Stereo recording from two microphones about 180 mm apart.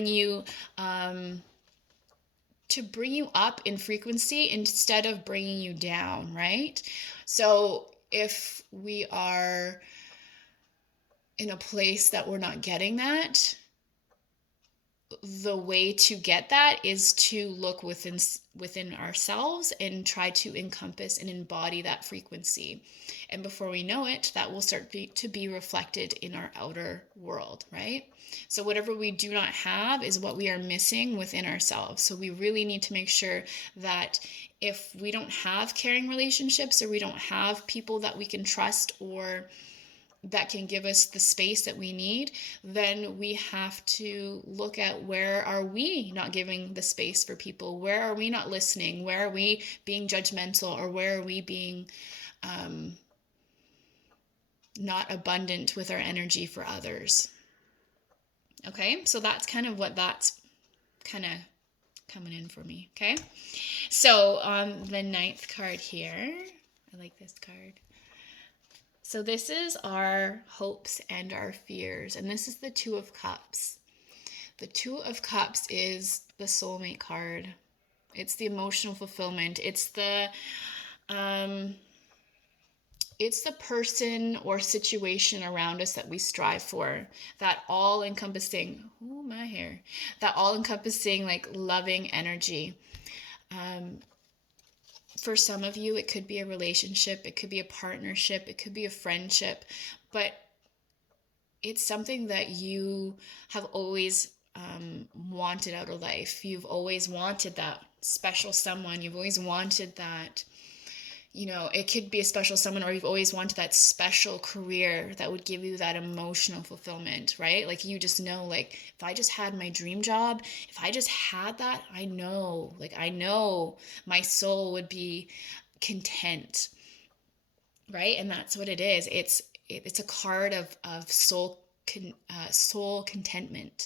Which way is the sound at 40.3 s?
15° right (ahead or behind).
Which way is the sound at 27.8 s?
15° right (ahead or behind).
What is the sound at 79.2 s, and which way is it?
Speech, 10° right (ahead or behind).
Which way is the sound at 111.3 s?
15° right (ahead or behind).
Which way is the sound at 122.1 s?
15° right (ahead or behind).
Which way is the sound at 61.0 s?
10° right (ahead or behind).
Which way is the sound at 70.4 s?
10° right (ahead or behind).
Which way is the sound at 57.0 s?
15° right (ahead or behind).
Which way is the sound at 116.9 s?
10° right (ahead or behind).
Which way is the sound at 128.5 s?
10° right (ahead or behind).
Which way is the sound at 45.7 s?
10° right (ahead or behind).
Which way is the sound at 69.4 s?
40° right (ahead or behind).